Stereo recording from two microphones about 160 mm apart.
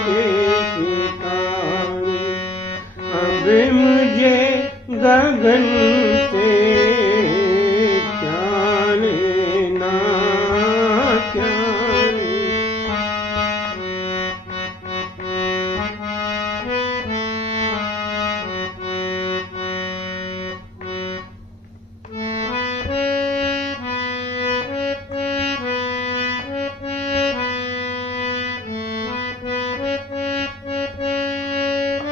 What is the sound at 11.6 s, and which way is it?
Music, 40° left (ahead or behind).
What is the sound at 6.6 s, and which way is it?
Music, 40° left (ahead or behind).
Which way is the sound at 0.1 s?
10° left (ahead or behind).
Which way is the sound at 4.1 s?
15° left (ahead or behind).